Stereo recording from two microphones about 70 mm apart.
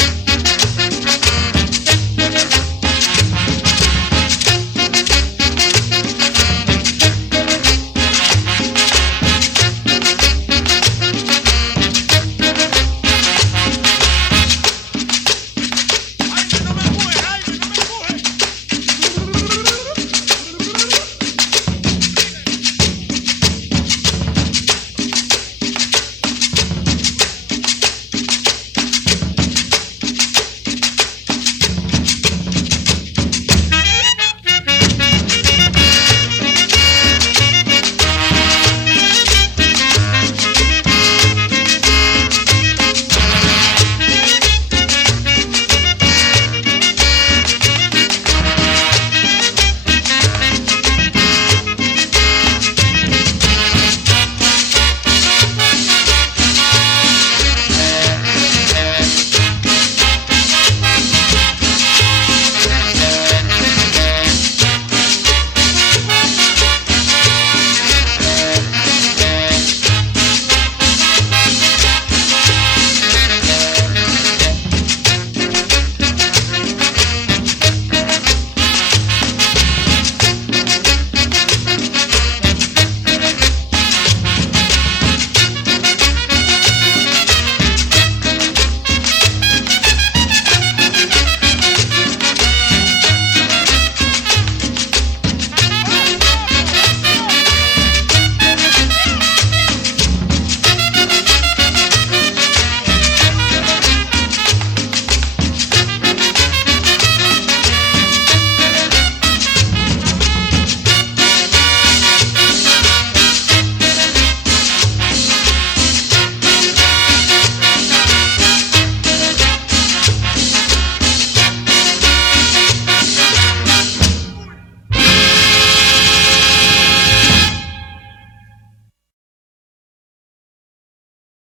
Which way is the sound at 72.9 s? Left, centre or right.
Left.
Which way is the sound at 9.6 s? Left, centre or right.
Left.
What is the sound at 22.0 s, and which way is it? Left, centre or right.
Music, left.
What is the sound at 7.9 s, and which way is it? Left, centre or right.
Music, centre.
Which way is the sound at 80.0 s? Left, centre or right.
Left.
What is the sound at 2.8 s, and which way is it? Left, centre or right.
Music, centre.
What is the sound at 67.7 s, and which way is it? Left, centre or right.
Music, left.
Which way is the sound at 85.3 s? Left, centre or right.
Left.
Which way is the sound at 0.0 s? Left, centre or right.
Left.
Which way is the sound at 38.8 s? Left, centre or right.
Left.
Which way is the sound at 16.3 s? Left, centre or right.
Left.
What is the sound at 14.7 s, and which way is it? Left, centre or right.
Music, left.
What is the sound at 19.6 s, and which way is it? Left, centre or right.
Music, left.